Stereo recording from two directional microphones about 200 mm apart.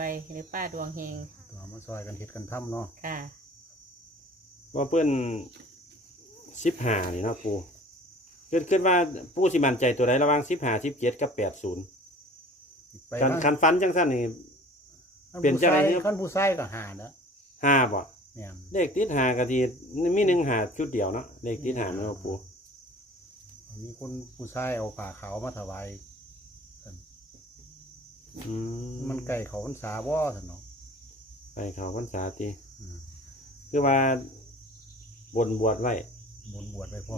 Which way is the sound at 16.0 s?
15° left (ahead or behind).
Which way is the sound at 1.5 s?
10° left (ahead or behind).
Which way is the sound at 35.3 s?
40° left (ahead or behind).